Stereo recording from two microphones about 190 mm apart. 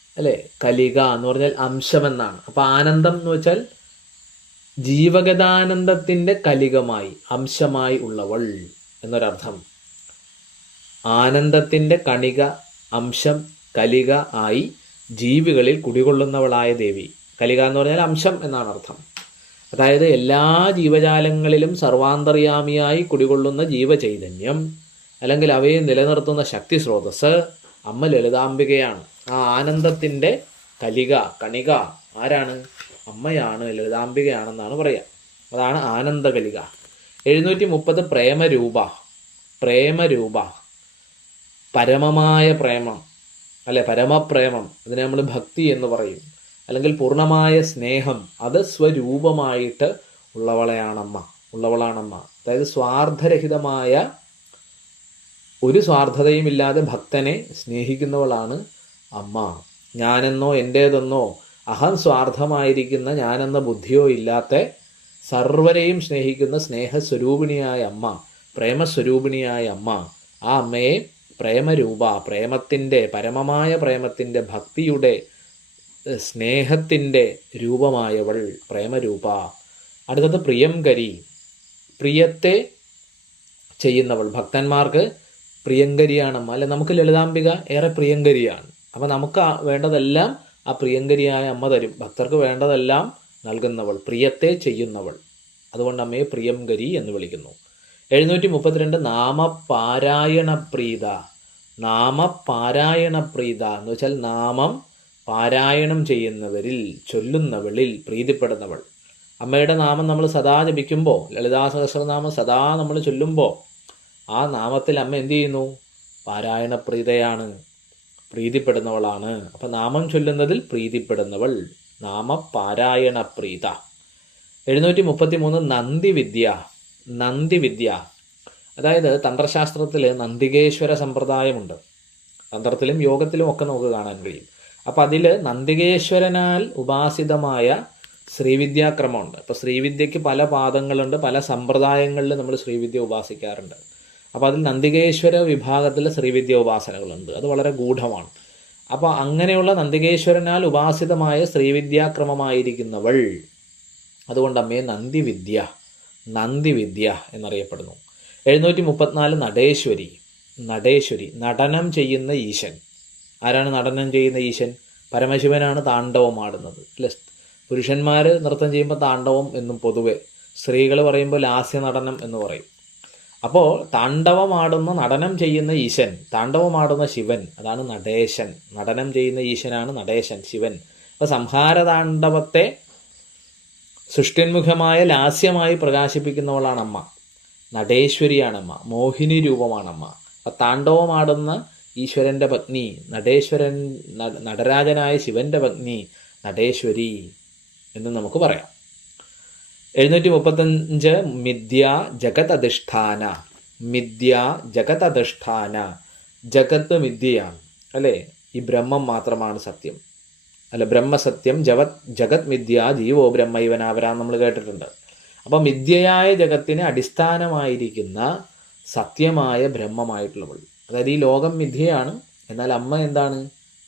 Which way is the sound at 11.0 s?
40° left (ahead or behind).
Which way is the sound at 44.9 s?
35° left (ahead or behind).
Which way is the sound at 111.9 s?
35° left (ahead or behind).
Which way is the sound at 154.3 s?
35° left (ahead or behind).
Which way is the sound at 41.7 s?
35° left (ahead or behind).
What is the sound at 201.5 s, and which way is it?
Speech, 35° left (ahead or behind).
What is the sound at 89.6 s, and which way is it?
Speech, 35° left (ahead or behind).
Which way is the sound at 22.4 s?
35° left (ahead or behind).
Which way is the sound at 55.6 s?
30° left (ahead or behind).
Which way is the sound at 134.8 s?
35° left (ahead or behind).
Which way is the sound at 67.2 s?
30° left (ahead or behind).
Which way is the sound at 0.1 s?
30° left (ahead or behind).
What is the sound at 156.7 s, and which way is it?
Speech, 35° left (ahead or behind).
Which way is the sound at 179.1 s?
35° left (ahead or behind).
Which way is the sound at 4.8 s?
30° left (ahead or behind).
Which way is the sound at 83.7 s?
30° left (ahead or behind).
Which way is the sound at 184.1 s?
35° left (ahead or behind).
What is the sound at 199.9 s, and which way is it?
Speech, 35° left (ahead or behind).